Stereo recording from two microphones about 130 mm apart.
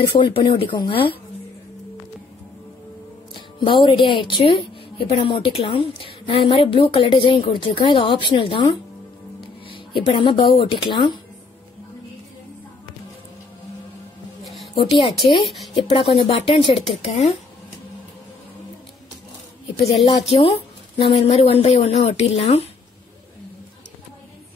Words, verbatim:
Fold பண்ணி ஒட்டிக்கோங்க. பவு ready ஆயிடுச்சு. இப்ப நம்ம ஒட்டிக்கலாம். நான் இந்த மாதிரி ப்ளூ கலர் டிசைன் கொடுத்துருக்கேன். இது ஆப்ஷனல் தான். இப்ப நம்ம பவு ஒட்டிக்கலாம். ஒட்டியாச்சு. இப்ப நான் கொஞ்சம் பட்டன்ஸ் எடுத்திருக்கேன். இப்ப இது எல்லாத்தையும் நம்ம இந்த மாதிரி ஒன் பை ஒன்னா ஒட்டிடலாம்.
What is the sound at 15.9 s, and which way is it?
A woman's voice, 45° left (ahead or behind).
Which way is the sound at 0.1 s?
40° left (ahead or behind).